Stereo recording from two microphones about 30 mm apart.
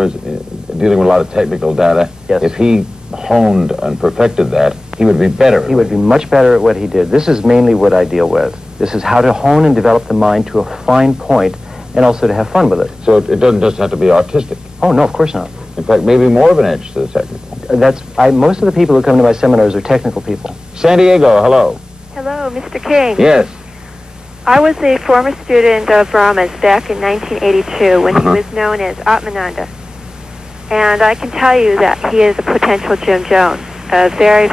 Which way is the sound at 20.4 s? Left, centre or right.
Centre.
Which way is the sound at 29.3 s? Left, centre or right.
Centre.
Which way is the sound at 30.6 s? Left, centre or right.
Right.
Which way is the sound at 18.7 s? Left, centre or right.
Centre.